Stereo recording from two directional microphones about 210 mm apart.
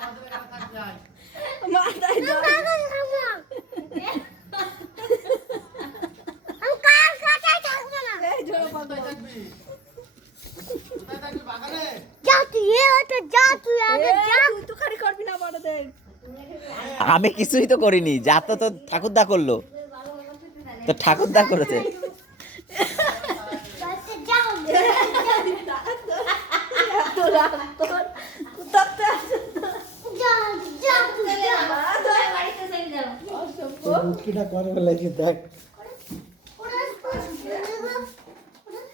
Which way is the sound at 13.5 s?
20° left (ahead or behind).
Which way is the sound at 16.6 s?
30° left (ahead or behind).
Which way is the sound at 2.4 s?
10° left (ahead or behind).